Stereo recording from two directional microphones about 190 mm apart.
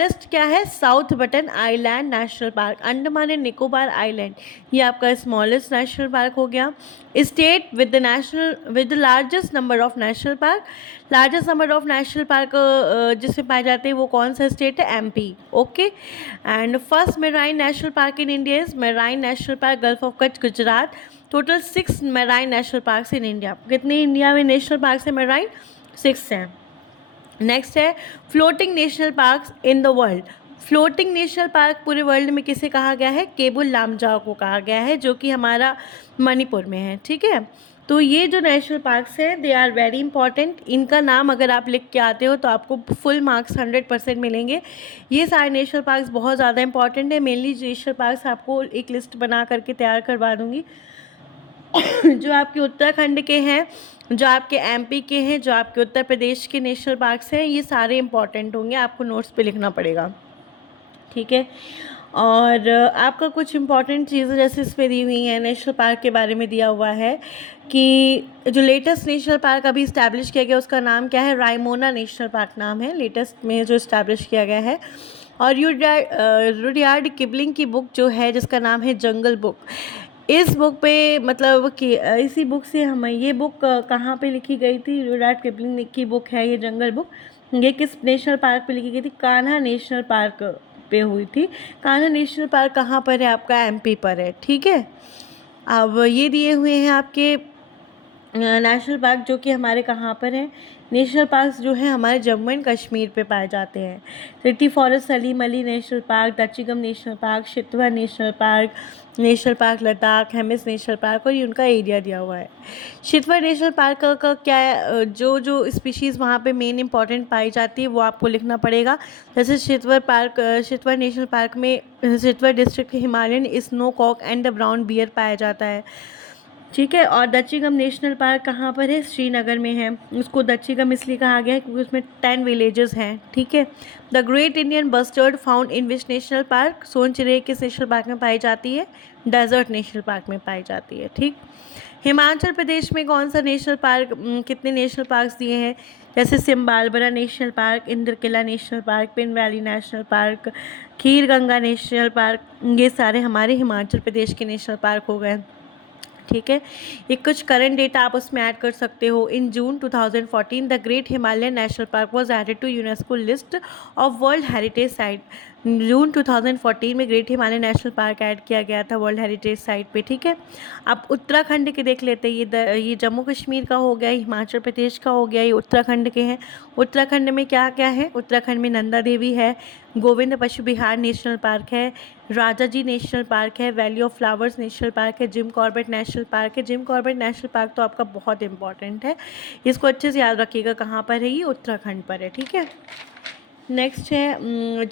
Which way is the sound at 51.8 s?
40° left (ahead or behind).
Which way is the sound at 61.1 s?
35° left (ahead or behind).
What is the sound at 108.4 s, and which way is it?
A woman's voice, 35° left (ahead or behind).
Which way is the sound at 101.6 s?
40° left (ahead or behind).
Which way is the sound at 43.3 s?
50° left (ahead or behind).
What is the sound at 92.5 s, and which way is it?
A woman's voice, 40° left (ahead or behind).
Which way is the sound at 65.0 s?
45° left (ahead or behind).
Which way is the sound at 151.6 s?
50° left (ahead or behind).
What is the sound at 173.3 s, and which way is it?
A woman's voice, 55° left (ahead or behind).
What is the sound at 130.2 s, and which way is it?
A woman's voice, 40° left (ahead or behind).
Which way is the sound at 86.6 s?
30° left (ahead or behind).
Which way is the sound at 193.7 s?
40° left (ahead or behind).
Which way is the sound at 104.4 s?
30° left (ahead or behind).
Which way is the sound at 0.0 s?
50° left (ahead or behind).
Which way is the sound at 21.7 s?
50° left (ahead or behind).